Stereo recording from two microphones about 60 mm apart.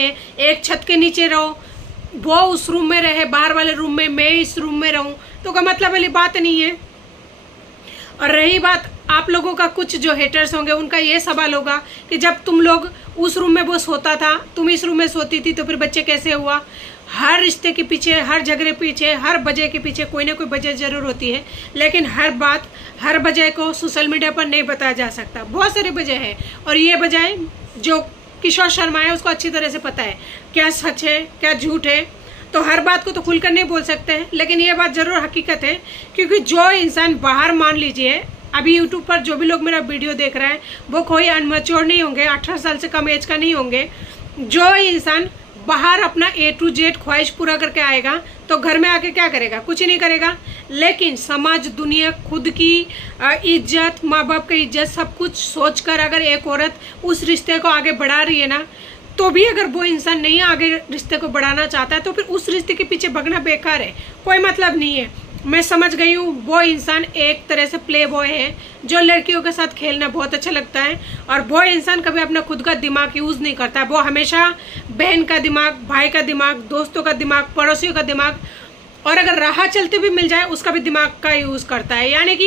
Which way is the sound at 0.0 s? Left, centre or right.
Left.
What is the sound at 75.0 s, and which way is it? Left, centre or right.
A woman's voice, centre.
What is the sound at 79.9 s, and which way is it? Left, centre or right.
A woman's voice, left.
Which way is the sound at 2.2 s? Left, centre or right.
Left.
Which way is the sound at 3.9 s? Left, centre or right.
Centre.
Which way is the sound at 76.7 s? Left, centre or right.
Left.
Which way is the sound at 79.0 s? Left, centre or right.
Centre.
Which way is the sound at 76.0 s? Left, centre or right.
Left.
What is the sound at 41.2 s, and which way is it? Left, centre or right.
A woman's voice, left.